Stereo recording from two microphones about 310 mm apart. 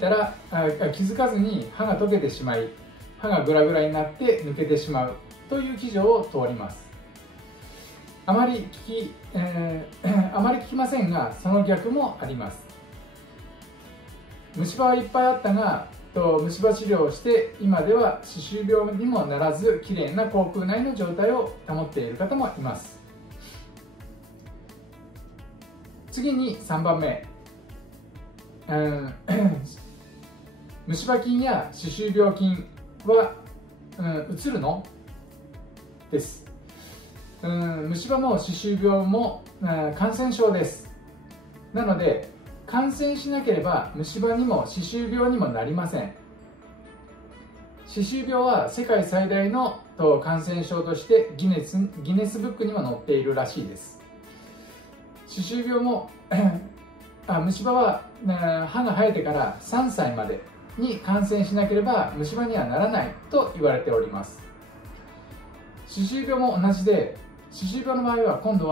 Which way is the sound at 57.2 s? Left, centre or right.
Centre.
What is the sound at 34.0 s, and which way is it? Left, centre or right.
Speech, centre.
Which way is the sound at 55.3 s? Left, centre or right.
Centre.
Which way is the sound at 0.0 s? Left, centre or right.
Centre.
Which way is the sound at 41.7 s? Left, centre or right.
Centre.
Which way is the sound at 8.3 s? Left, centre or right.
Centre.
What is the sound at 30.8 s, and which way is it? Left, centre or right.
Speech, centre.